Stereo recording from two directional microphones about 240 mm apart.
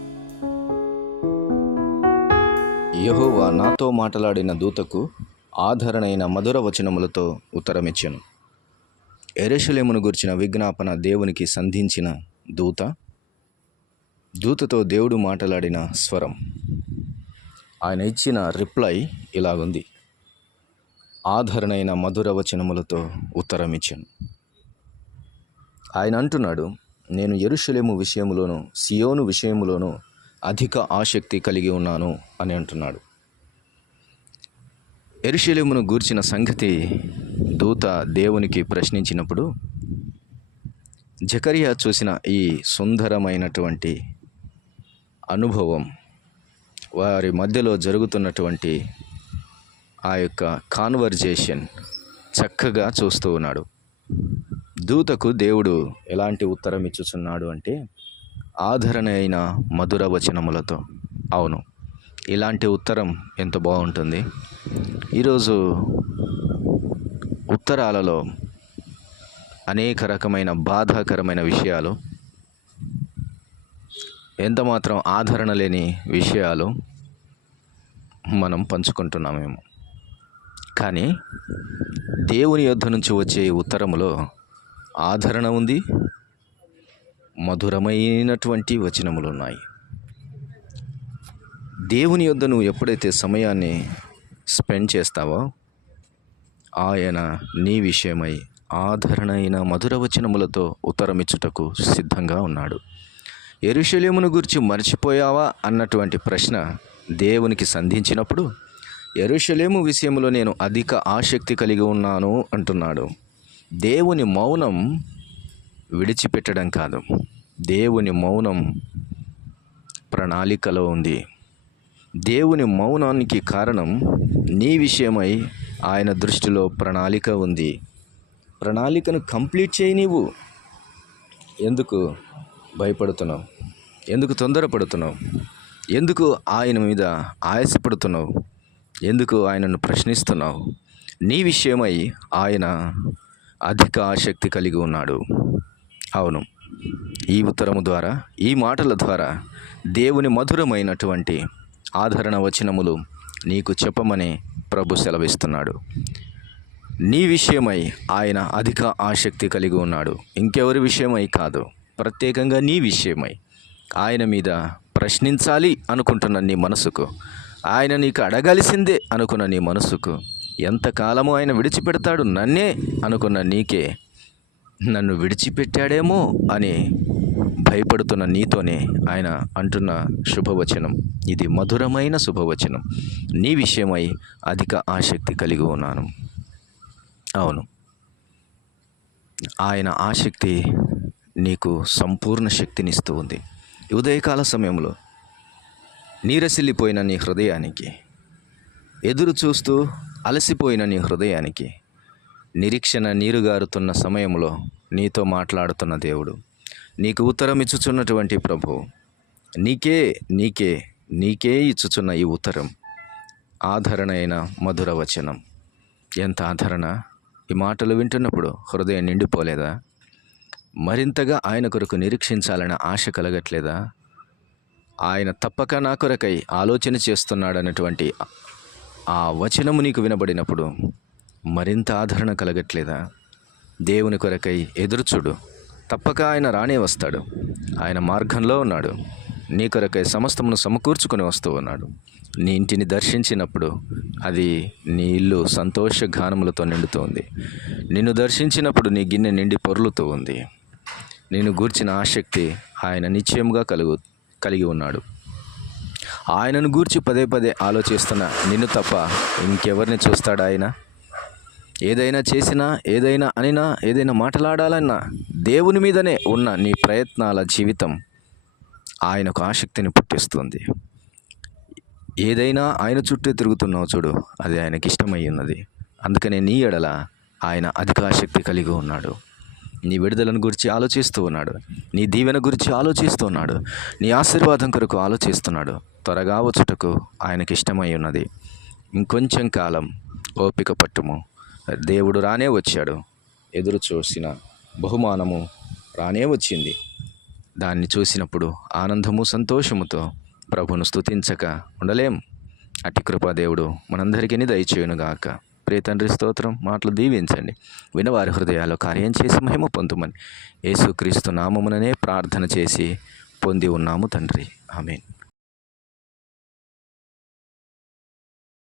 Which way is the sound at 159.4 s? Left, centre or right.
Left.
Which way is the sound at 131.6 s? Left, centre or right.
Left.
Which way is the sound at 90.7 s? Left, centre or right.
Left.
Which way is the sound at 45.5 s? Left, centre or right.
Left.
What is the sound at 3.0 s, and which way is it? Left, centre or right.
Speech, left.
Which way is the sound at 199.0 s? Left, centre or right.
Left.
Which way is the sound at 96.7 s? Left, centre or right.
Left.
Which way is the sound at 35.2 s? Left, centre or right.
Left.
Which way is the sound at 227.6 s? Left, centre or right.
Left.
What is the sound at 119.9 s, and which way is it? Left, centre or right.
Speech, left.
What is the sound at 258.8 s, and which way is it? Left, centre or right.
Speech, left.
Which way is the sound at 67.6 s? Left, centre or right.
Left.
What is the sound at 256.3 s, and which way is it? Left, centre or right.
Speech, left.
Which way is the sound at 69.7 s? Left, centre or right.
Left.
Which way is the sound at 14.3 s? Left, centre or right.
Left.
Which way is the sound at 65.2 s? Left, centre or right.
Left.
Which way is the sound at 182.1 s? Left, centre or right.
Left.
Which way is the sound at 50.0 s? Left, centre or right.
Left.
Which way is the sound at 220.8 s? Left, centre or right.
Left.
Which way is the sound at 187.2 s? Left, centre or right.
Left.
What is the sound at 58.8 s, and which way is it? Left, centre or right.
Speech, left.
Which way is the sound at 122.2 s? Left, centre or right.
Left.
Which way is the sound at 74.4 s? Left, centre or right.
Left.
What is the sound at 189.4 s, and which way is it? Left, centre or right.
Speech, left.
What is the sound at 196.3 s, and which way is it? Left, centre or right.
Speech, left.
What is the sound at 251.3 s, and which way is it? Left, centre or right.
Speech, left.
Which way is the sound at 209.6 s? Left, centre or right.
Left.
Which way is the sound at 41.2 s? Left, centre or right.
Left.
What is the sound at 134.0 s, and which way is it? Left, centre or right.
Speech, left.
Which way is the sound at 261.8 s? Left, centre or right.
Left.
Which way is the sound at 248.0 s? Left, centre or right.
Left.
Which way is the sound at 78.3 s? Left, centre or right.
Left.